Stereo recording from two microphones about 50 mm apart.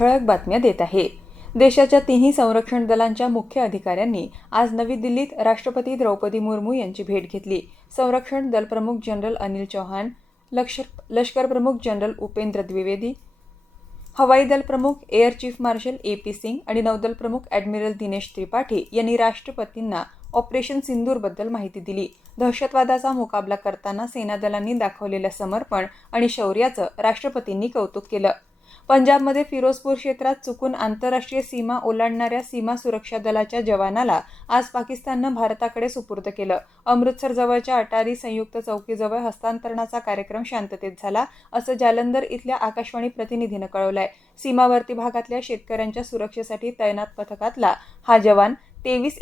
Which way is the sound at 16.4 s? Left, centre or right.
Centre.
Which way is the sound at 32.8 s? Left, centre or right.
Centre.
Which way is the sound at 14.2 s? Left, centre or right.
Left.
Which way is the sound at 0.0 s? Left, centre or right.
Left.